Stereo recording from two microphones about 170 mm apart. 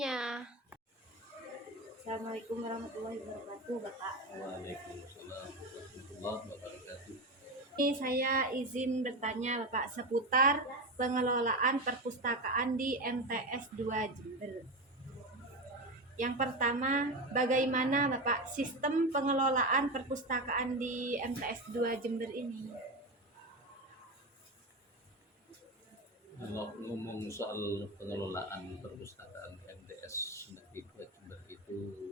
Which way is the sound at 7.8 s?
55° right (ahead or behind).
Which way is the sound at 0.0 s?
5° right (ahead or behind).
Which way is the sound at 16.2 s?
50° right (ahead or behind).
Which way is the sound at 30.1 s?
15° left (ahead or behind).